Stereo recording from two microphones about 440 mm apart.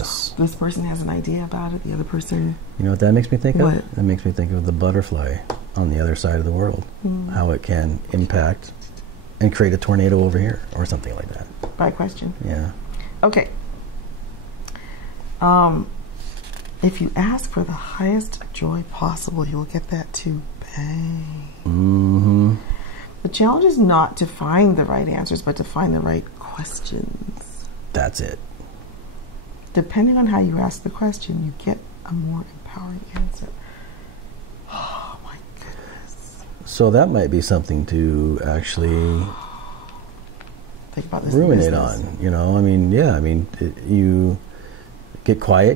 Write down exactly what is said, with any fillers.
This person has an idea about it, the other person... You know what that makes me think what? of? That makes me think of the butterfly on the other side of the world. Mm. How it can impact and create a tornado over here, or something like that. By question. Yeah. Okay. Um, if you ask for the highest joy possible, you will get that too. Bang. Mm-hmm. The challenge is not to find the right answers, but to find the right questions. That's it. Depending on how you ask the question, you get a more empowering answer. Oh my goodness. So that might be something to actually think about this ruminate on. You know, I mean, yeah, I mean, it, you get quiet.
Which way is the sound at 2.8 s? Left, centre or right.
Right.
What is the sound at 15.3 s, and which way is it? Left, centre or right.
Speech, left.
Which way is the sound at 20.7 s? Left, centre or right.
Left.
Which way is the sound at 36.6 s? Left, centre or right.
Right.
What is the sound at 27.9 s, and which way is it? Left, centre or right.
Speech, right.